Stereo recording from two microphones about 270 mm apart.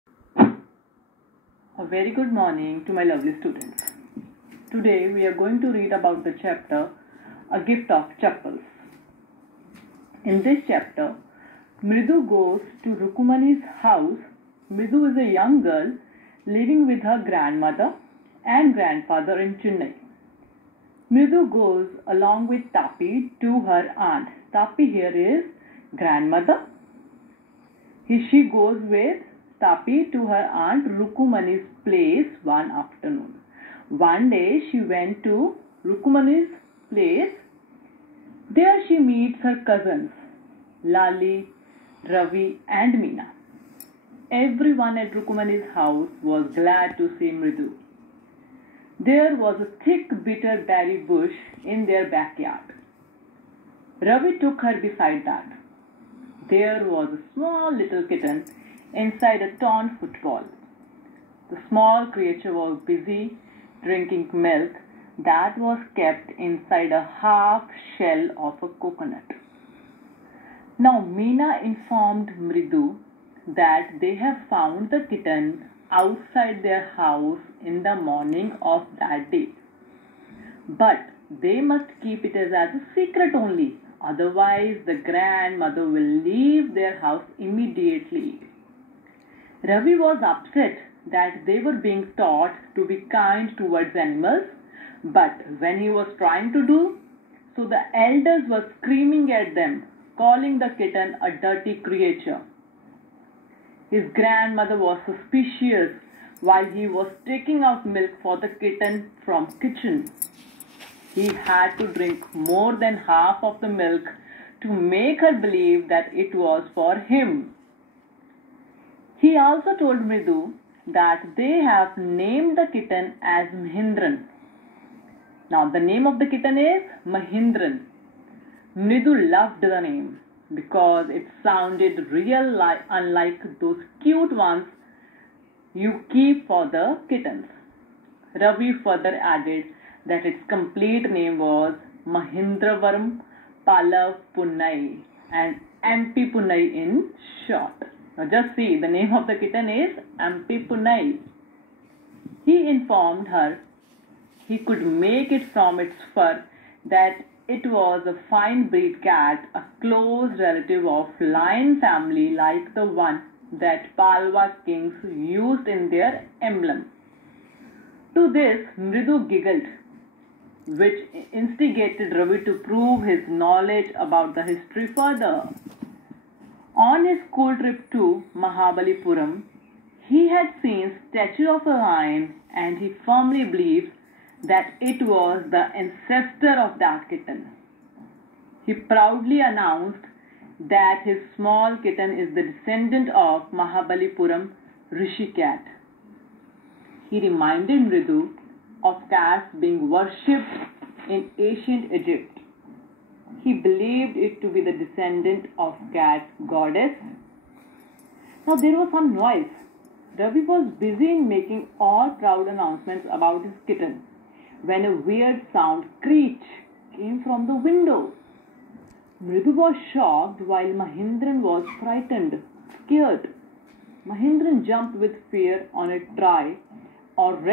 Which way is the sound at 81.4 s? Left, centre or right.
Right.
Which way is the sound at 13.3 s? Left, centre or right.
Right.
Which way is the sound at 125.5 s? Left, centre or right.
Right.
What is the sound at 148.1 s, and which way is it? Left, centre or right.
A woman's voice, right.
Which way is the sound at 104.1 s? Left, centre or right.
Right.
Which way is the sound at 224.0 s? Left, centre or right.
Right.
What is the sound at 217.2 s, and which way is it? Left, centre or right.
Speech, right.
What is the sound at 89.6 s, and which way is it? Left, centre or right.
Speech, right.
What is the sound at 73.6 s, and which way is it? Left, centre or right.
Speech, right.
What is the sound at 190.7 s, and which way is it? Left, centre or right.
Speech, right.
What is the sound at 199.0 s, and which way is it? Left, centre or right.
Speech, right.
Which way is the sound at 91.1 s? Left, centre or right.
Right.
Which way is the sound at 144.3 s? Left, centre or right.
Right.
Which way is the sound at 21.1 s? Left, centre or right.
Right.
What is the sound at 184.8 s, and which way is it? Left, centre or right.
Speech, right.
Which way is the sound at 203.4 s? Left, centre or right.
Right.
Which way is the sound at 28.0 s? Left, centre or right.
Right.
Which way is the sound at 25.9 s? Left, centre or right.
Right.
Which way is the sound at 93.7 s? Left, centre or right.
Right.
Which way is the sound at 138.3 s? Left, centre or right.
Right.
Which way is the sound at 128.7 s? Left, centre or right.
Right.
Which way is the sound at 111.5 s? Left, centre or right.
Right.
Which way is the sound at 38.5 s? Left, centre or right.
Right.